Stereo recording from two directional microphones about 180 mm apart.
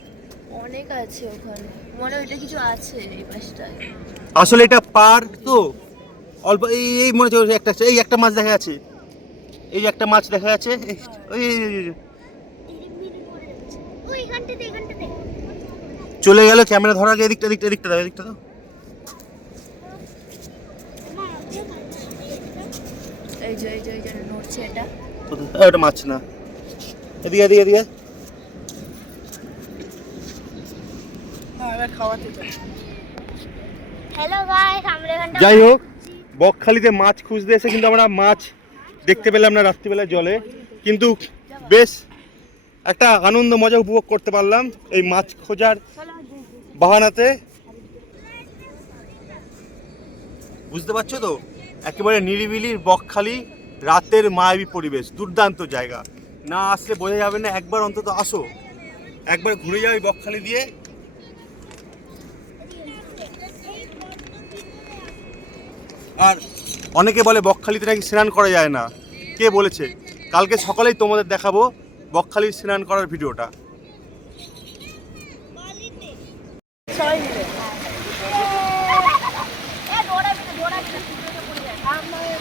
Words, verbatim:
অনেক আছে ওখানে, মনে হয় এটা কিছু আছে এই পাশটায়। আসলে এটা পার তো অল্প, এই এই মনে হচ্ছে একটা, এই একটা মাছ দেখা যাচ্ছে, এই একটা মাছ দেখা যাচ্ছে, ওই চলে গেল। ক্যামেরা ধরা গিয়ে এদিকটা এদিকটা এদিকটা দাও, এদিকটা দাও। এই যে এই যে এই যে নড়ছে এটা, ওটা মাছ না, এদিকে এদিকে এদিকে। যাই হোক, বকখালিতে মাছ খুঁজতে এসে কিন্তু আমরা মাছ দেখতে পেলাম না রাত্রিবেলা জলে, কিন্তু বেশ একটা আনন্দ মজা উপভোগ করতে পারলাম এই মাছ খোঁজার বাহানাতে। বুঝতে পারছো তো, একেবারে নিরিবিলির বকখালি, রাতের মায়াবী পরিবেশ, দুর্দান্ত জায়গা। না আসলে বোঝা যাবে না, একবার অন্তত আসো, একবার ঘুরে যাও এই বকখালি দিয়ে। আর অনেকে বলে বকখালিতে নাকি স্নান করা যায় না, কে বলেছে? কালকে সকালেই তোমাদের দেখাবো বকখালির স্নান করার ভিডিওটা।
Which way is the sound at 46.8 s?
35° left (ahead or behind).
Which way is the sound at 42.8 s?
40° left (ahead or behind).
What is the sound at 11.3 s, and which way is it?
A man's voice, 20° left (ahead or behind).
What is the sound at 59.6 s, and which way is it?
Speech, 65° left (ahead or behind).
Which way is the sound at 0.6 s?
55° right (ahead or behind).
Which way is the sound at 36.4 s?
70° left (ahead or behind).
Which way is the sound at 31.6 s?
30° right (ahead or behind).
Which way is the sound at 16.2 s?
25° left (ahead or behind).